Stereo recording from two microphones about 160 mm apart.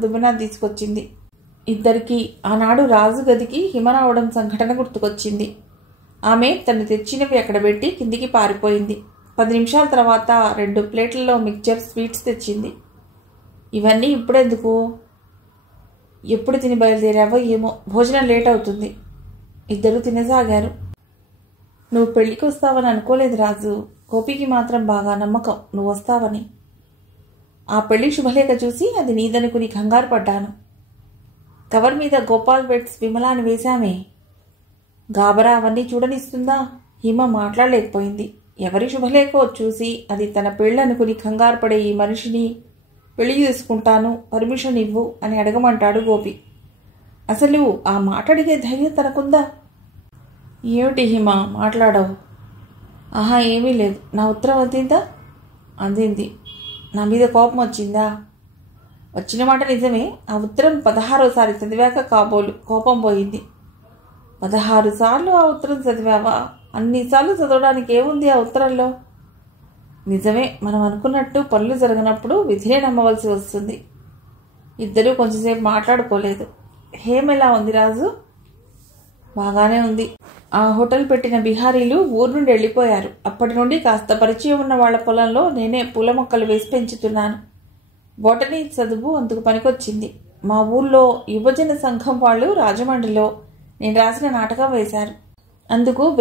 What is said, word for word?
దువ్వెన తీసుకొచ్చింది. ఇద్దరికి ఆనాడు రాజు గదికి హిమ రావడం సంఘటన గుర్తుకొచ్చింది. ఆమె తను తెచ్చినవి అక్కడ పెట్టి కిందికి పారిపోయింది. పది నిమిషాల తర్వాత రెండు ప్లేట్లలో మిక్చర్ స్వీట్స్ తెచ్చింది. ఇవన్నీ ఇప్పుడెందుకు? ఎప్పుడు తిని బయలుదేరావో ఏమో, భోజనం లేట్ అవుతుంది. ఇద్దరు తినసాగారు. నువ్వు పెళ్లికి వస్తావని అనుకోలేదు రాజు. గోపికి మాత్రం బాగా నమ్మకం నువ్వు వస్తావని. ఆ పెళ్లి శుభలేఖ చూసి అది నీదనుకుని కంగారు పడ్డాను. కవర్ మీద గోపాల్ వెడ్స్ విమలాని వేశామే. గాబరా అవన్నీ చూడనిస్తుందా? హిమ మాట్లాడలేకపోయింది. ఎవరి శుభలేఖో చూసి అది తన పెళ్ళనుకుని కంగారు పడే ఈ మనిషిని పెళ్లి చేసుకుంటాను, పర్మిషన్ ఇవ్వు అని అడగమంటాడు గోపి. అసలు ఆ మాట అడిగే ధైర్యం తనకుందా? ఏమిటి హిమ మాట్లాడవు? ఆహా ఏమీ లేదు. నా ఉత్తరం అందిందా? అందింది. నా మీద కోపం వచ్చిందా? వచ్చిన మాట నిజమే. ఆ ఉత్తరం పదహారోసారి చదివాక కాబోలు కోపం పోయింది. పదహారు సార్లు ఆ ఉత్తరం చదివావా? అన్నిసార్లు చదవడానికి ఏముంది ఆ ఉత్తరంలో? నిజమే, మనం అనుకున్నట్టు పనులు జరగనప్పుడు విధినే నమ్మవలసి వస్తుంది. ఇద్దరూ కొంచెంసేపు మాట్లాడుకోలేదు. హేమ ఎలా ఉంది రాజు? బాగానే ఉంది. ఆ హోటల్ పెట్టిన బిహారీలు ఊరు నుండి వెళ్ళిపోయారు. అప్పటి నుండి కాస్త పరిచయం ఉన్న వాళ్ల పొలంలో నేనే పూల మొక్కలు వేసి పెంచుతున్నాను. బోటనీ చదువు అందుకు పనికొచ్చింది. మా ఊళ్ళో యువజన సంఘం వాళ్ళు రాజమండ్రిలో నేను రాసిన నాటకం వేశారు. అందుకు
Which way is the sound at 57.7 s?
45° right (ahead or behind).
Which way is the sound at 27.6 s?
45° right (ahead or behind).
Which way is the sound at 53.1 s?
45° right (ahead or behind).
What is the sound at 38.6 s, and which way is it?
Speech, 45° right (ahead or behind).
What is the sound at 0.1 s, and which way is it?
Speech, 45° right (ahead or behind).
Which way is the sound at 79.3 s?
45° right (ahead or behind).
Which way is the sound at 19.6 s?
45° right (ahead or behind).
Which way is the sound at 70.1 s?
45° right (ahead or behind).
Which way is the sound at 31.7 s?
45° right (ahead or behind).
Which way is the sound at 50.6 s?
45° right (ahead or behind).